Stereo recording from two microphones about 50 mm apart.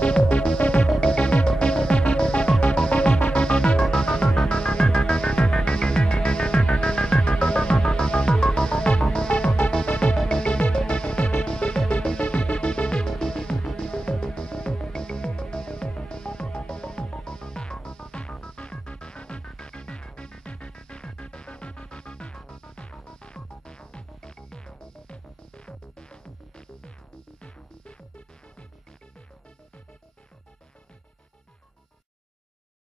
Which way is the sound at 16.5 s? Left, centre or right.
Centre.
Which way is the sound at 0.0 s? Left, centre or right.
Left.